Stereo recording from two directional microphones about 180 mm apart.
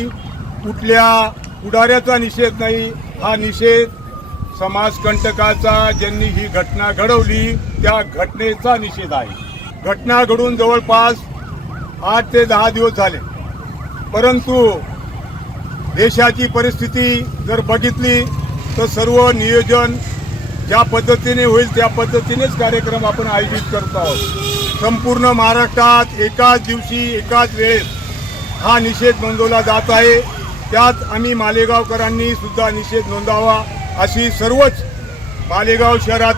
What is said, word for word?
कुठल्या पुढाऱ्याचा निषेध नाही, हा निषेध समाजकंटकाचा, ज्यांनी ही घटना घडवली त्या घटनेचा निषेध आहे। घटना घडून जवळपास आठ ते दहा दिवस झाले, परंतु देशाची परिस्थिती जर बघितली तर सर्व नियोजन ज्या पद्धतीने होईल त्या पद्धतीनेच कार्यक्रम आपण आयोजित करतो आहोत। संपूर्ण महाराष्ट्रात एकाच दिवशी एकाच वेळेस हा निषेध नोंदवला जात आहे। त्यात आम्ही मालेगावकरांनी सुद्धा निषेध नोंदवावा अशी सर्वच मालेगाव शहरात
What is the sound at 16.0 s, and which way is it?
Speech, 20° left (ahead or behind).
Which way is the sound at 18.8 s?
20° left (ahead or behind).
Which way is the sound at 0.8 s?
20° left (ahead or behind).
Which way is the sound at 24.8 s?
20° left (ahead or behind).